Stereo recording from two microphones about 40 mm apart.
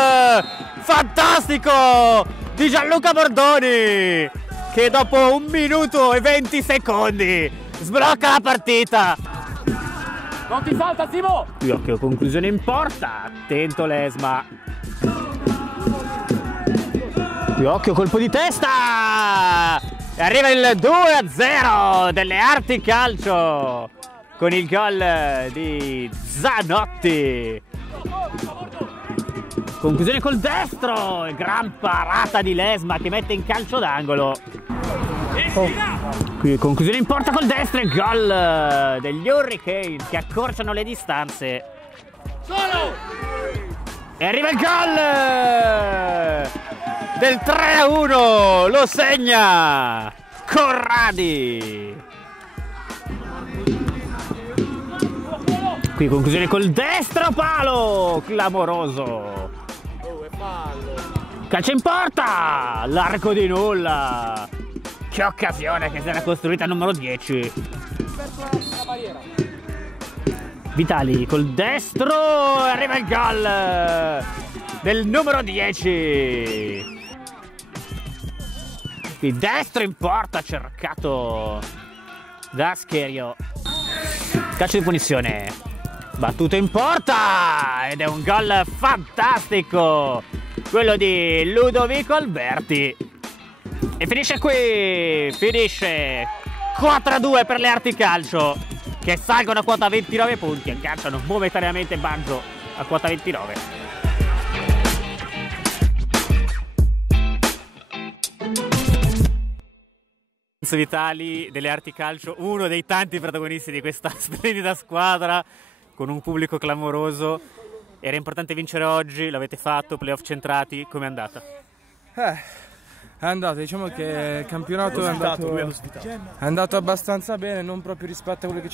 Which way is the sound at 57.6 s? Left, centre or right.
Right.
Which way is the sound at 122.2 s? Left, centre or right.
Right.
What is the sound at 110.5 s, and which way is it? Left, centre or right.
Speech, right.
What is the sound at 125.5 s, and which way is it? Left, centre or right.
Speech, right.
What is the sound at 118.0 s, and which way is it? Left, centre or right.
Speech, right.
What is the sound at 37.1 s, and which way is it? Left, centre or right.
Speech, left.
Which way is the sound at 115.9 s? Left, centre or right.
Right.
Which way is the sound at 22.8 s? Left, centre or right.
Centre.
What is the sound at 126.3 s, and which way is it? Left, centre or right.
Speech, right.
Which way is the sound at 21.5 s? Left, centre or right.
Centre.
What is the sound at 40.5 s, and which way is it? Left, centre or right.
Speech, left.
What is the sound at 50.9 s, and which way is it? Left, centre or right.
Speech, right.